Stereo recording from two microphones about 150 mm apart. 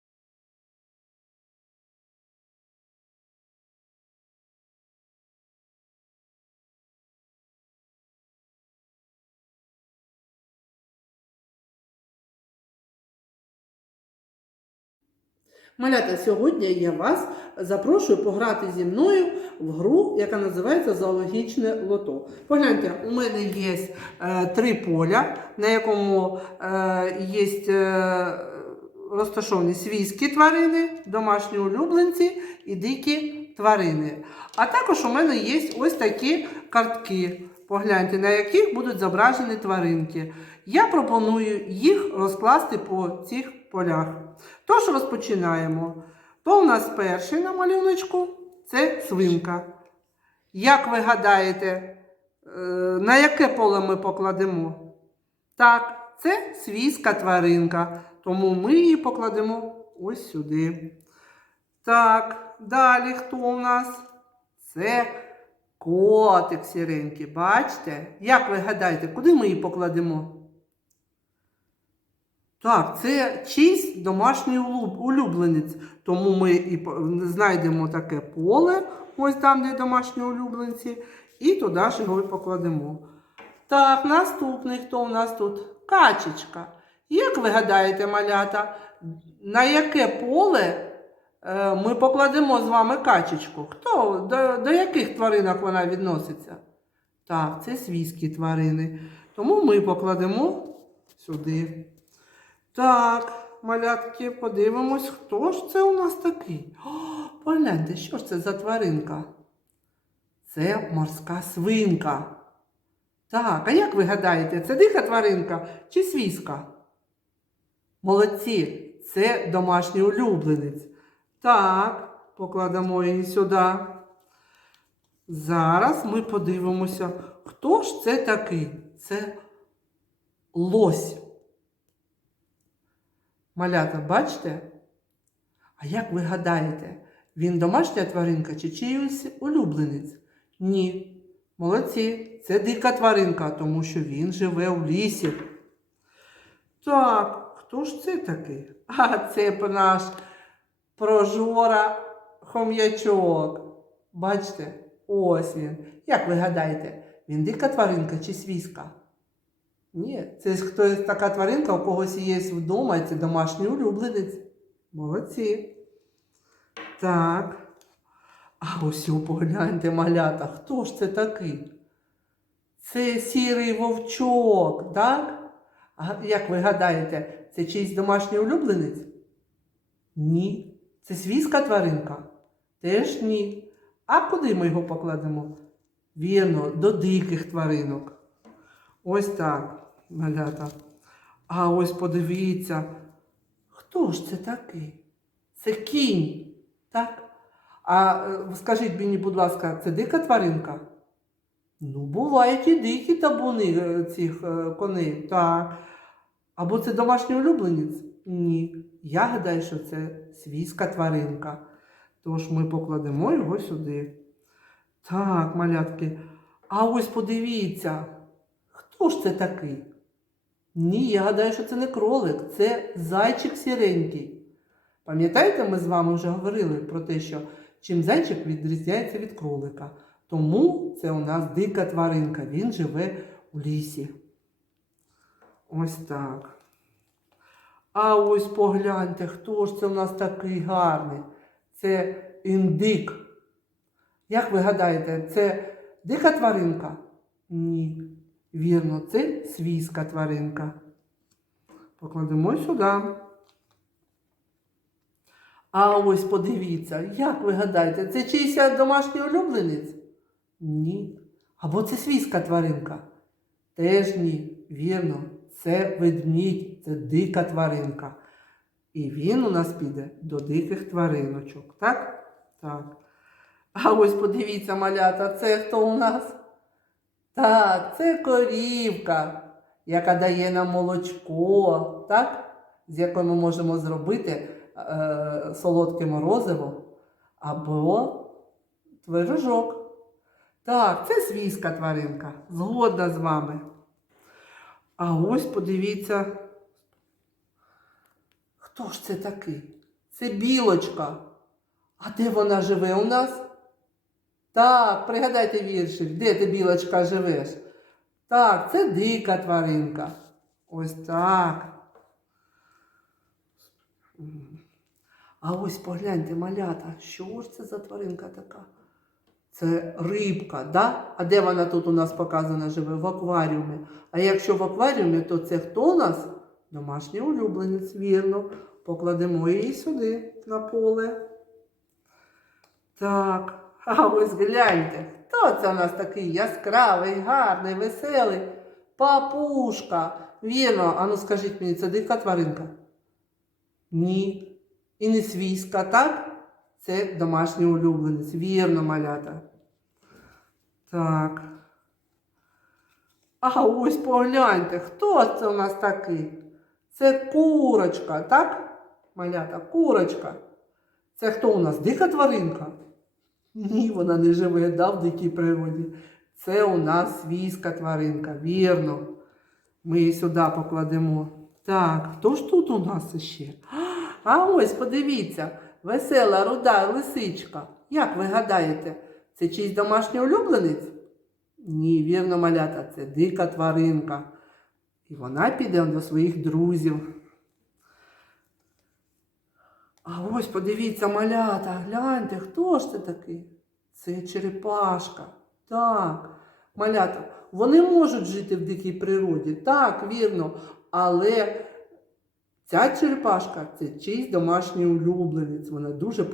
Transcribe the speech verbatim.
Малята, сьогодні я вас запрошую пограти зі мною в гру, яка називається «Зоологічне лото». Погляньте, у мене є е, три поля, на якому е, є е, розташовані свійські тварини, домашні улюбленці і дикі тварини. А також у мене є ось такі картки, погляньте, на яких будуть зображені тваринки. Я пропоную їх розкласти по цих полях. Тож розпочинаємо. То у нас перший на малюночку – це свинка. Як ви гадаєте, на яке поле ми покладемо? Так, це свійська тваринка, тому ми її покладемо ось сюди. Так, далі хто у нас? Це котик сіренький. Бачите? Як ви гадаєте, куди ми її покладемо? Так, це чийсь домашній улюбленець, тому ми і знайдемо таке поле, ось там, де домашні улюбленці, і туди ж його і покладемо. Так, наступний, хто у нас тут? Качечка. Як ви гадаєте, малята, на яке поле ми покладемо з вами качечку? Хто, до, до яких тваринок вона відноситься? Так, це свійські тварини, тому ми покладемо сюди. Так, малятки, подивимось, хто ж це у нас такий? О, погляньте, що ж це за тваринка? Це морська свинка. Так, а як ви гадаєте, це дика тваринка чи свійська? Молодці, це домашній улюбленець. Так, покладемо її сюди. Зараз ми подивимося, хто ж це такий? Це лось. Малята, бачите? А як ви гадаєте, він домашня тваринка чи чиїсь улюбленець? Ні. Молодці, це дика тваринка, тому що він живе у лісі. Так, хто ж це такий? А це наш прожора-хом'ячок. Бачите? Ось він. Як ви гадаєте, він дика тваринка чи свійська? Ні, це хтось така тваринка, у когось є вдома, і це домашній улюбленець. Молодці. Так. А ось погляньте, малята, хто ж це такий? Це сірий вовчок, так? А як ви гадаєте, це чийсь домашній улюбленець? Ні. Це свійська тваринка? Теж ні. А куди ми його покладемо? Вірно, до диких тваринок. Ось так, малята. А ось подивіться, хто ж це такий? Це кінь, так? А скажіть мені, будь ласка, це дика тваринка? Ну, бувають і дикі табуни цих коней, так. Або це домашній улюбленець? Ні. Я гадаю, що це свійська тваринка. Тож ми покладемо його сюди. Так, малятки. А ось подивіться, хто ж це такий? Ні, я гадаю, що це не кролик, це зайчик сіренький. Пам'ятаєте, ми з вами вже говорили про те, що чим зайчик відрізняється від кролика. Тому це у нас дика тваринка, він живе у лісі. Ось так. А ось погляньте, хто ж це у нас такий гарний? Це індик. Як ви гадаєте, це дика тваринка? Ні. Вірно, це свійська тваринка. Покладемо сюди. А ось подивіться, як ви гадаєте, це чийся домашній улюбленець? Ні. Або це свійська тваринка? Теж ні. Вірно, це ведмідь, це дика тваринка. І він у нас піде до диких твариночок. Так? Так. А ось подивіться, малята, це хто у нас? Так, це корівка, яка дає нам молочко, так? З якою ми можемо зробити е, солодке морозиво або творожок. Так, це свійська тваринка, згодна з вами. А ось подивіться, хто ж це такий? Це білочка. А де вона живе у нас? Так, пригадайте віршик, де ти, білочка, живеш? Так, це дика тваринка. Ось так. А ось погляньте, малята, що ж це за тваринка така? Це рибка, да? А де вона тут у нас показана живе? В акваріумі. А якщо в акваріумі, то це хто у нас? Домашній улюбленець, вірно. Покладемо її сюди, на поле. Так. А ось гляньте, хто це у нас такий яскравий, гарний, веселий? Папушка. Вірно, а ну скажіть мені, це дика тваринка? Ні. І не свійська, так? Це домашній улюбленець. Вірно, малята. Так. А ось погляньте, хто це у нас такий? Це курочка, так? Малята, курочка. Це хто у нас? Дика тваринка? Ні, вона не живе, да, в дикій природі. Це у нас свійська тваринка, вірно. Ми її сюди покладемо. Так, хто ж тут у нас ще? А ось, подивіться, весела, руда лисичка. Як ви гадаєте, це чийсь домашній улюбленець? Ні, вірно, малята, це дика тваринка. І вона піде до своїх друзів. А ось, подивіться, малята, гляньте, хто ж це такий? Це черепашка. Так, малята, вони можуть жити в дикій природі, так, вірно, але ця черепашка – це чийсь домашній улюбленець, вона дуже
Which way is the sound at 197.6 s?
15° right (ahead or behind).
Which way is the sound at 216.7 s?
10° right (ahead or behind).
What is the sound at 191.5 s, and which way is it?
A man's voice, 5° right (ahead or behind).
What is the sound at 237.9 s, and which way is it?
Speech, 10° right (ahead or behind).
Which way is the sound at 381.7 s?
20° right (ahead or behind).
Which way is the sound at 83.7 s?
10° right (ahead or behind).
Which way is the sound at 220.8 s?
20° right (ahead or behind).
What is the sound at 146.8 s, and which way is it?
A woman's voice, centre (ahead or behind).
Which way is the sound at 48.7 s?
5° right (ahead or behind).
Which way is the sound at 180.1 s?
15° right (ahead or behind).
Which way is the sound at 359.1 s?
20° right (ahead or behind).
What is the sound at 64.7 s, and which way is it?
Speech, centre (ahead or behind).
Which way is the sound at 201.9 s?
20° right (ahead or behind).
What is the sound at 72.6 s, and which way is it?
A woman's voice, centre (ahead or behind).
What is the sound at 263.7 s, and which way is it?
Speech, 20° right (ahead or behind).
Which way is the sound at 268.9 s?
20° right (ahead or behind).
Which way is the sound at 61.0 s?
5° right (ahead or behind).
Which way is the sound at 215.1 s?
10° right (ahead or behind).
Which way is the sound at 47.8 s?
Centre (ahead or behind).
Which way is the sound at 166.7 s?
20° right (ahead or behind).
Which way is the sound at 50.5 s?
5° right (ahead or behind).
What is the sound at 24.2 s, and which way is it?
A woman's voice, centre (ahead or behind).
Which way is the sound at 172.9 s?
15° right (ahead or behind).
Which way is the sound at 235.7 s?
15° right (ahead or behind).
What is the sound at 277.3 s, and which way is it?
Speech, 20° right (ahead or behind).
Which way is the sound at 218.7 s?
20° right (ahead or behind).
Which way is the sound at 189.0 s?
5° right (ahead or behind).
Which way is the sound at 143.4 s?
15° right (ahead or behind).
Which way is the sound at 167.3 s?
5° right (ahead or behind).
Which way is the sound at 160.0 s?
15° right (ahead or behind).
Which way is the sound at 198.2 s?
20° right (ahead or behind).